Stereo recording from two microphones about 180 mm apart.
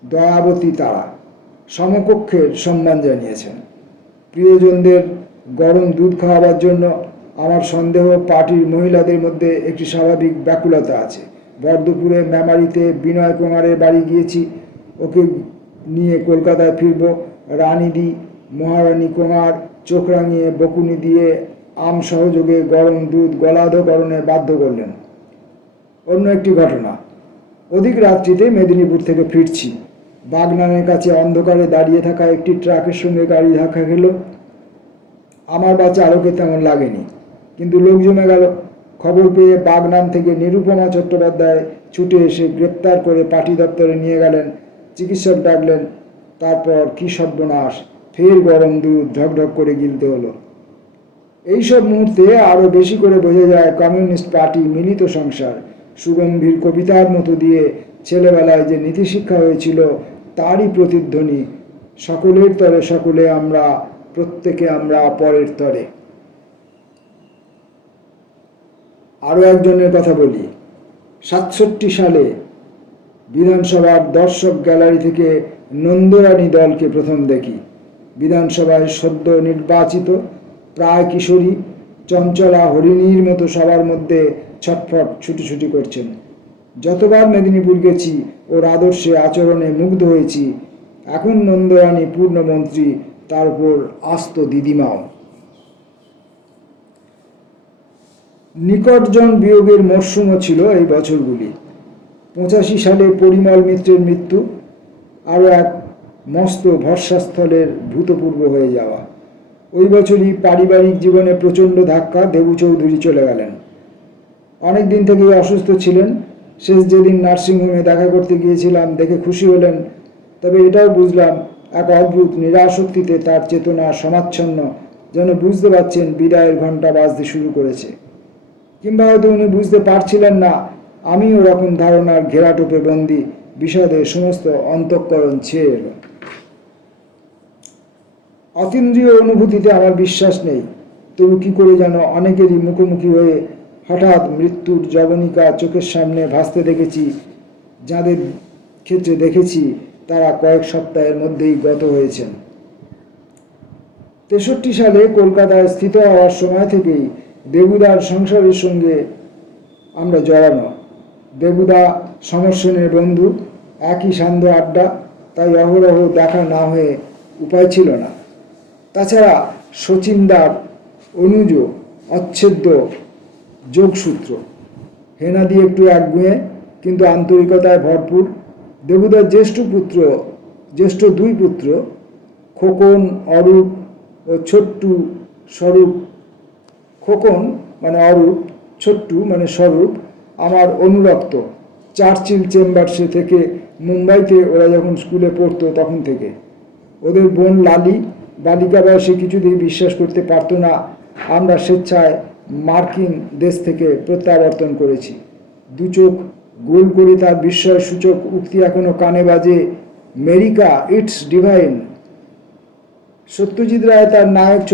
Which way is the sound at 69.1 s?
55° left (ahead or behind).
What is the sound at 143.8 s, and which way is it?
A man's voice, 60° left (ahead or behind).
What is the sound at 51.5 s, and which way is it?
A man's voice, 60° left (ahead or behind).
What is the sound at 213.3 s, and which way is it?
A man's voice, 55° left (ahead or behind).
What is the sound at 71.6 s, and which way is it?
Speech, 55° left (ahead or behind).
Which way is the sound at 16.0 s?
55° left (ahead or behind).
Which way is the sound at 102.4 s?
55° left (ahead or behind).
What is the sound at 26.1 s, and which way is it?
A man's voice, 55° left (ahead or behind).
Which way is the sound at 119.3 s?
55° left (ahead or behind).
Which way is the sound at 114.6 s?
55° left (ahead or behind).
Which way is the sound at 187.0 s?
55° left (ahead or behind).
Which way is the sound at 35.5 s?
60° left (ahead or behind).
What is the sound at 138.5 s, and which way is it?
A man's voice, 60° left (ahead or behind).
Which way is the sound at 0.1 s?
55° left (ahead or behind).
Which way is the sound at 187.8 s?
65° left (ahead or behind).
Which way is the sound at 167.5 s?
55° left (ahead or behind).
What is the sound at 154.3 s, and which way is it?
A man's voice, 55° left (ahead or behind).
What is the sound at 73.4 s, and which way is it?
A man's voice, 55° left (ahead or behind).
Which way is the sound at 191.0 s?
55° left (ahead or behind).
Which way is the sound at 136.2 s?
65° left (ahead or behind).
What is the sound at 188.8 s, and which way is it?
A man's voice, 55° left (ahead or behind).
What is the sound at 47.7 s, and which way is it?
A man's voice, 55° left (ahead or behind).